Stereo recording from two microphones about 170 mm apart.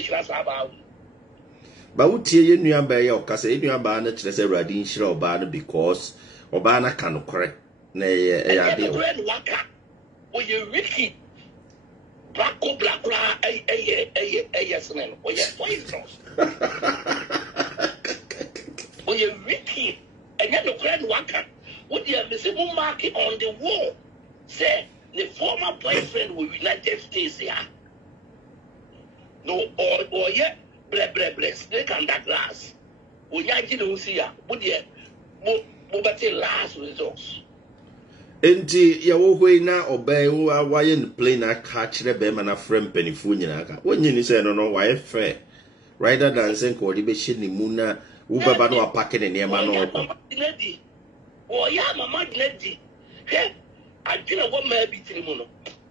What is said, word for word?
shira saba ba utie ye nuamba ye okasa ye nuamba na kire se Awurade nshira oba no because oba na ka no kore na ye e ya de o ye wiki Blacko blackra eh eh eh eh yes man o ye poisonous o ye wiki and yet no kore waka what the visible market on the wall say the former boyfriend with United States here no or or yeah ble ble ble snake under glass o nya ji no see ya what the mo mo better last results enti ya wo hoi na obey wo waye no play na ka kire be ma na frem panifu nyina aka wonyi ni say no no waye fair rather than say ko di be hye ni mu na wo baba no apake ne ne ma no ko o ya mama dinedi he adwena wo ma bi tiri mu no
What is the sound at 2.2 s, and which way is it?
Speech, 75° right (ahead or behind).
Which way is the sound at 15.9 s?
30° right (ahead or behind).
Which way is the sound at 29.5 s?
35° right (ahead or behind).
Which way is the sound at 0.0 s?
35° right (ahead or behind).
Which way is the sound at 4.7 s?
25° right (ahead or behind).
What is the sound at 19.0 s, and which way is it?
Speech, 35° right (ahead or behind).